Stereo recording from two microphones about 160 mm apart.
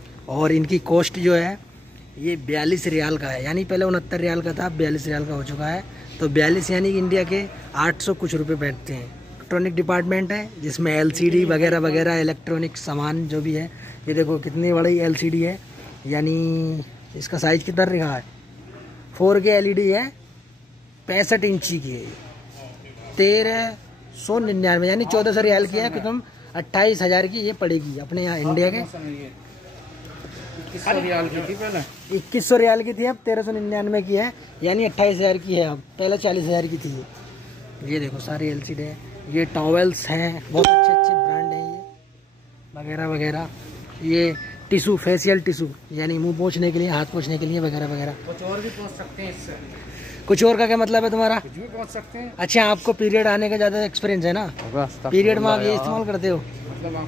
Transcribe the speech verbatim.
और इनकी कॉस्ट जो है ये बयालीस रियाल का है, यानी पहले उनहत्तर रियाल का था, बयालीस रियाल का हो चुका है। तो बयालीस यानी इंडिया के आठ सौ कुछ रुपए बैठते हैं। इलेक्ट्रॉनिक डिपार्टमेंट है जिसमें एलसीडी वगैरह वगैरह इलेक्ट्रॉनिक सामान जो भी है। ये देखो कितनी बड़ी एलसीडी है, यानी इसका साइज कितना रहा है, फोर के एलईडी है, पैंसठ इंची की है, तेरह सौ निन्यानवे यानी चौदह सौ रियाल की है, कितम अट्ठाईस हजार की ये पड़ेगी अपने यहाँ इंडिया के। इक्कीस सौ रियाल की थी पहले, इक्कीस सौ रियाल की थी, अब तेरह सौ निन्यानवे की है, यानी अट्ठाईस हजार की है, अब पहले चालीस हजार की थी। ये देखो सारी एलसीडी है, ये टॉवेल्स हैं, बहुत अच्छे अच्छे ब्रांड हैं ये वगैरह वगैरह। ये टिशू, फेशियल टिशू यानी मुंह पोंछने के लिए, हाथ पोंछने के लिए वगैरह वगैरह। कुछ और भी पोंछ सकते हैं इससे। कुछ और का क्या मतलब है तुम्हारा? कुछ भी पोंछ सकते हैं। अच्छा, आपको पीरियड आने का ज़्यादा एक्सपीरियंस है ना, पीरियड में आप ये इस्तेमाल करते हो? मतलब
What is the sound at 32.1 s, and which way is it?
Speech, 15° left (ahead or behind).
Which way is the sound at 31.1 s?
90° right.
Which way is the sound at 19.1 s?
15° left (ahead or behind).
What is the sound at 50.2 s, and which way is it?
A man's voice, centre (ahead or behind).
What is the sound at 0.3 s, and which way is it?
Speech, 5° left (ahead or behind).